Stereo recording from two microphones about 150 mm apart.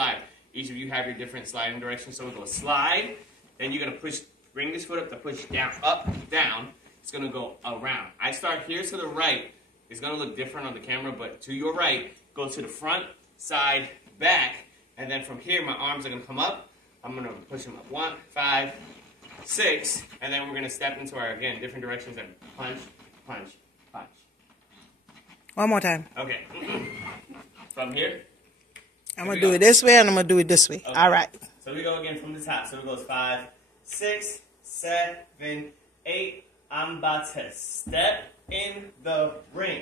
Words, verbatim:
slide. Each of you have your different sliding directions. So we're going to slide. Then you're going to push, bring this foot up to push down, up, down. It's going to go around. I start here to the right. It's going to look different on the camera, but to your right, go to the front, side, back, and then from here, my arms are going to come up. I'm going to push them up. One, five, six, and then we're going to step into our, again, different directions and punch, punch, punch. One more time. Okay. From here. I'm going to do it this way, and I'm going to do it this way. Okay. All right. So we go again from the top. So it goes five, six, seven, eight. I'm about to step in the ring.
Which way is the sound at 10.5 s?
10° right (ahead or behind).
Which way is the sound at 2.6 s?
20° right (ahead or behind).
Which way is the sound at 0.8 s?
10° right (ahead or behind).